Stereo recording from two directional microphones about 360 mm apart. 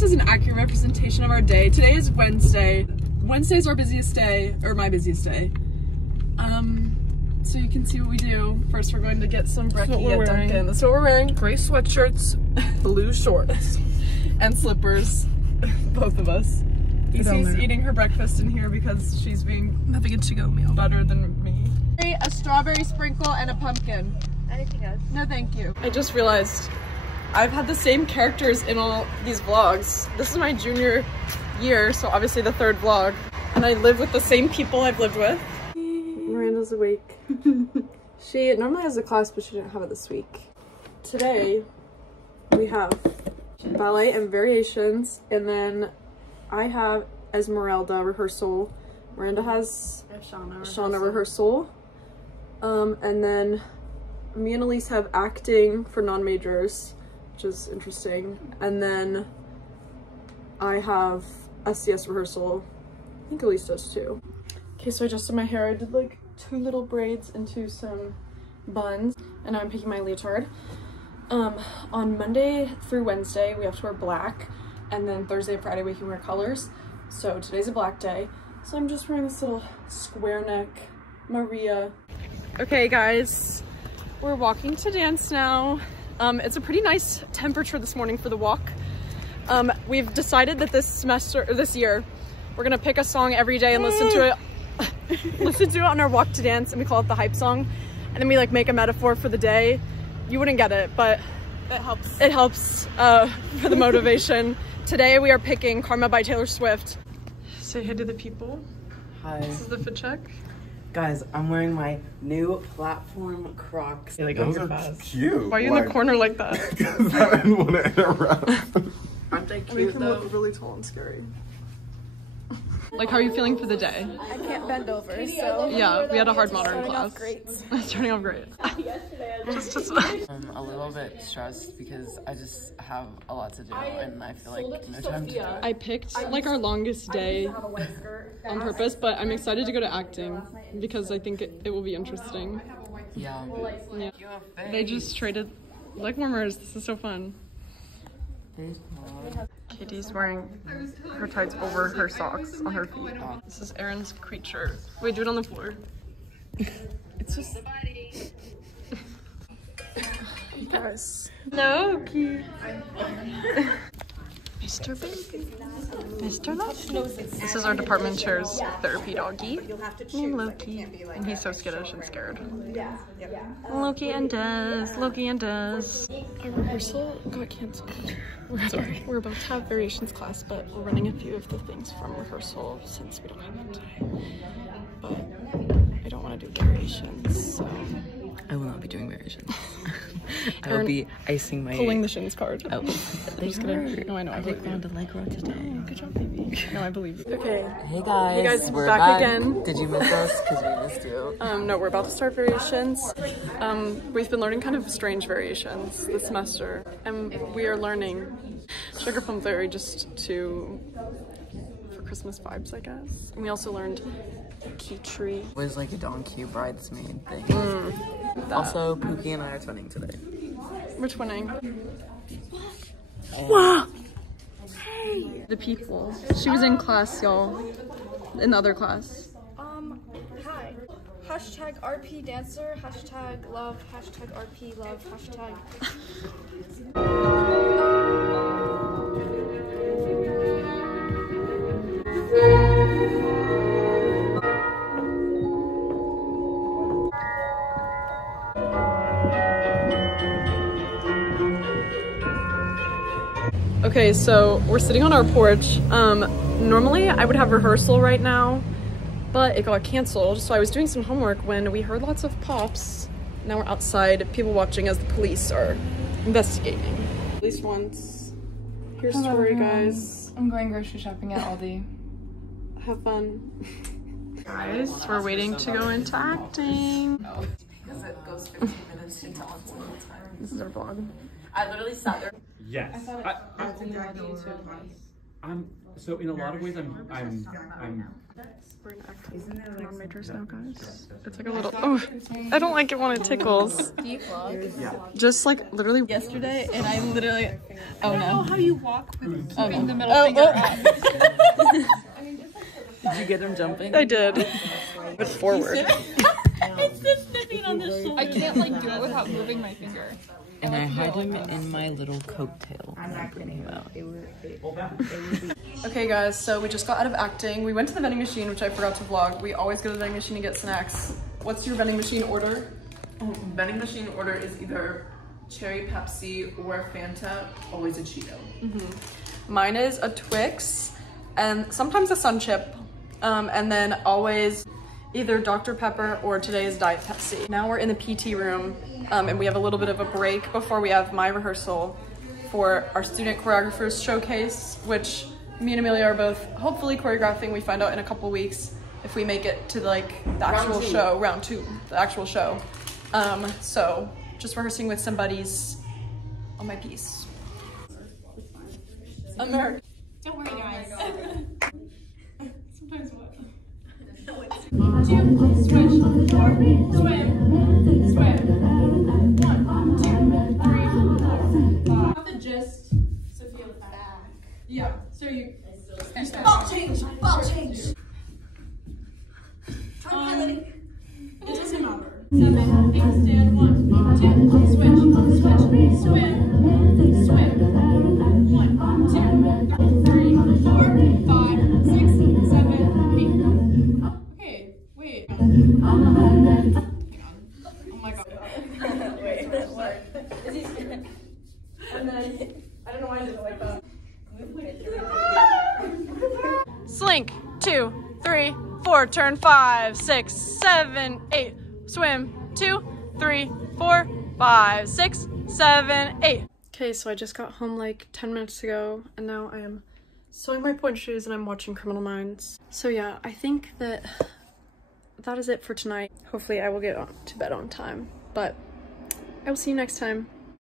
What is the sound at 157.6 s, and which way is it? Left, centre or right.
Music, right.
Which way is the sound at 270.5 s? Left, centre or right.
Centre.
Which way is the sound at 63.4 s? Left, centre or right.
Centre.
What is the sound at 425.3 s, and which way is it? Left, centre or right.
Speech, centre.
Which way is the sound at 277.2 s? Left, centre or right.
Centre.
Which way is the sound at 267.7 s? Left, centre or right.
Left.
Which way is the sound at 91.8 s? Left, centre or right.
Centre.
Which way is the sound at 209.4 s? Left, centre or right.
Centre.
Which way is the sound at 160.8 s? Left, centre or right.
Centre.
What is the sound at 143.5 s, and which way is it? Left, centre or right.
Speech, centre.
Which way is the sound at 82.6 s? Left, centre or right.
Centre.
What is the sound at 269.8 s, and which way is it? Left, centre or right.
Speech, centre.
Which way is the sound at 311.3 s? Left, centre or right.
Centre.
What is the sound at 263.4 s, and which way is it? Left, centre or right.
A woman's voice, centre.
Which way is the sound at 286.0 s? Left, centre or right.
Centre.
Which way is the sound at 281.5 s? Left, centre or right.
Centre.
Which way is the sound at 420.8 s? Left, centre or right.
Centre.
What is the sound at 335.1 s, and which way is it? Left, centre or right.
A woman's voice, centre.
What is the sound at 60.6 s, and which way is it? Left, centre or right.
A woman's voice, centre.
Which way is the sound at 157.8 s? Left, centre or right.
Centre.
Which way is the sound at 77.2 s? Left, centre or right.
Centre.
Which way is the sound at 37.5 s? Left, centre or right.
Centre.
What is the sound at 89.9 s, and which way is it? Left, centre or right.
A woman's voice, centre.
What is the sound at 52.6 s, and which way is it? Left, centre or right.
A woman's voice, centre.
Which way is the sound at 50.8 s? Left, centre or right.
Centre.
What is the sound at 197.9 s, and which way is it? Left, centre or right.
A woman's voice, centre.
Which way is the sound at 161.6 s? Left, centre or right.
Centre.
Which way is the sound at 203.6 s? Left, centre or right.
Centre.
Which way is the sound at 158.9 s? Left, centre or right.
Centre.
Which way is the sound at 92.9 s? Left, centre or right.
Centre.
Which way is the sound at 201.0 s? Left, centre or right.
Centre.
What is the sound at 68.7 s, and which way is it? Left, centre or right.
A woman's voice, centre.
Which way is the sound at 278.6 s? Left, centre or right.
Centre.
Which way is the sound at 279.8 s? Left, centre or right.
Centre.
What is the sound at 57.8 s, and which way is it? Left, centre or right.
A woman's voice, centre.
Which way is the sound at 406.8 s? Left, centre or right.
Centre.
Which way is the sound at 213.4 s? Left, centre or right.
Centre.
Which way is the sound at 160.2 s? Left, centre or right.
Centre.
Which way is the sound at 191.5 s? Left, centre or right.
Centre.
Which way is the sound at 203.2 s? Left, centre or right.
Centre.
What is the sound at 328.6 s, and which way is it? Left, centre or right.
Speech, centre.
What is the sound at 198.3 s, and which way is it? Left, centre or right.
A woman's voice, centre.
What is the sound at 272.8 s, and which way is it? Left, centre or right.
A woman's voice, left.